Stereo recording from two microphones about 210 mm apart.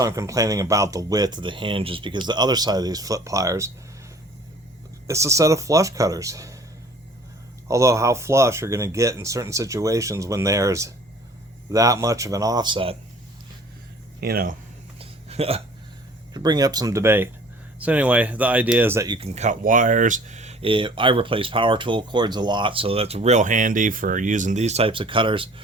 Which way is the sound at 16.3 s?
20° right (ahead or behind).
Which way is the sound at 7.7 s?
15° right (ahead or behind).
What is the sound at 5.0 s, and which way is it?
Speech, 15° right (ahead or behind).